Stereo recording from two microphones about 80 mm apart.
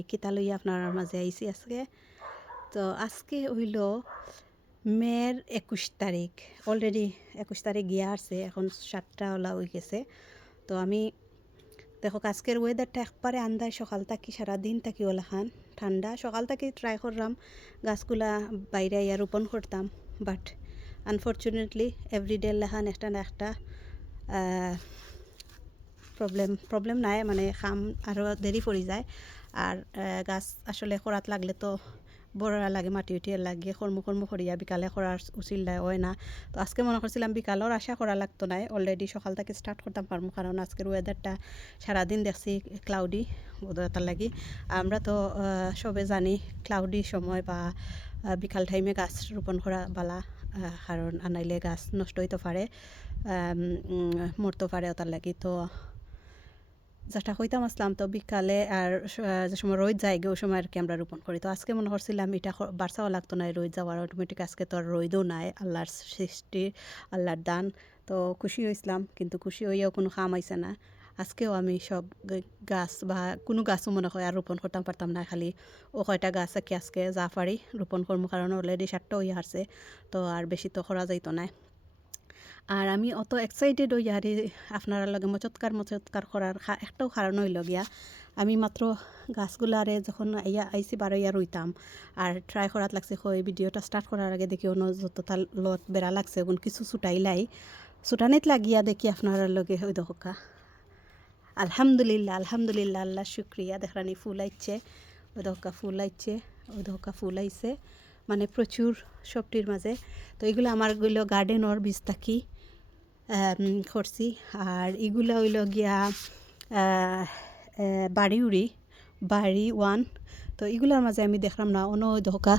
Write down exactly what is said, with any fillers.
কিতা লইয়া আপনার মাঝে আইসি আজকে। তো আজকে হইল মের একুশ তারিখ, অলরেডি একুশ তারিখ গিয়া আসছে, এখন সাতটা ওলা হয়ে গেছে। তো আমি দেখো আজকের ওয়েদারটা একবারে আন্দাজ, সকাল থাকি সারাদিন থাকি ওলা খান ঠান্ডা। সকাল থাকি ট্রাই করলাম গাছগুলা বাইরে ইয়া রোপণ করতাম, বাট আনফর্চুনেটলি এভরিডে লেখান একটা না একটা প্রবলেম প্রবলেম নাই, মানে খাম আরও দেরি পড়ে যায়। আর গাছ আসলে খরাত লাগলে তো বড়রা লাগে, মাটি উঠিয়ে লাগে, কর্ম কর্ম করিয়া বিকালে করার উচিল হয় না। তো আজকে মনে করছিলাম বিকালের আশা করা লাগতো না, অলরেডি সকাল থেকে স্টার্ট করতাম পারবো, কারণ আজকের ওয়েদারটা সারাদিন দেখছি ক্লাউডি বোধতার লাগি। আমরা তো সবে জানি ক্লাউডি সময় বা বিকাল টাইমে গাছ রোপণ করা বালা, কারণ আনাইলে গাছ নষ্ট হইতে পারে, মরতে পারে ওটার লাগি। তো যেটা কইতাম আসলাম, তো বিকালে আর যে সময় রোদ যায় ওই সময় আর কি আমরা রোপণ করি। তো আজকে মনে করছিলাম এটা বাড়ছাও লাগতো না রোদ যাওয়ার, অটোমেটিক আজকে তো আর রোদও নাই, আল্লাহর সৃষ্টি আল্লাহর দান। তো খুশি হয়েছিলাম, কিন্তু খুশি হইয়াও কোনো কাম আইসে না। আজকেও আমি সব গাছ বা কোনো গাছও মনে হয় আর রোপণ করতাম পারতাম না, খালি ও কয়টা গাছ আর কি আজকে যা পারি রোপণ করবো, কারণ অলরেডি সাতটা হইয়া আসছে, তো আর বেশি তো করা যাইতো না। আর আমি অত এক্সাইটেড হই আর আপনার লগে মচৎকার মচৎকার করার একটাও কারণ হইল গিয়া, আমি মাত্র গাছগুলারে যখন ইয়া আইসি বারো ইয়া রইতাম আর ট্রাই করাত লাগছে, হয় ভিডিওটা স্টার্ট করার আগে দেখি অন্য যত তার লত বেড়া লাগছে, ওগুন কিছু ছুটাইলাই ছুটানিত লাগিয়া দেখি আপনার লগে ওই দোকা আলহামদুলিল্লাহ আলহামদুলিল্লাহ আল্লাহ শুক্রিয়া, দেখরানি ফুল আইছে, ওই দোকা ফুল আইছে, ওই দোকা ফুল আইছে, মানে প্রচুর সবটির মাঝে। তো এগুলো আমার হইল গার্ডেনর বীজ থাকি করছি, আর এগুলো হইল গিয়া বাড়ি উড়ি বাড়ি ওয়ান। তো এগুলোর মাঝে আমি দেখলাম না অন্য ধোকা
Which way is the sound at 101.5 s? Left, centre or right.
Centre.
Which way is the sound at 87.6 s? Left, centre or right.
Right.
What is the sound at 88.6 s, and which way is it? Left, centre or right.
A woman's voice, right.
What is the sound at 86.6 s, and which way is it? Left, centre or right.
Speech, centre.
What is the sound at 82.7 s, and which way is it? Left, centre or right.
Speech, right.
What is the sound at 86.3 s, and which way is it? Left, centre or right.
Speech, centre.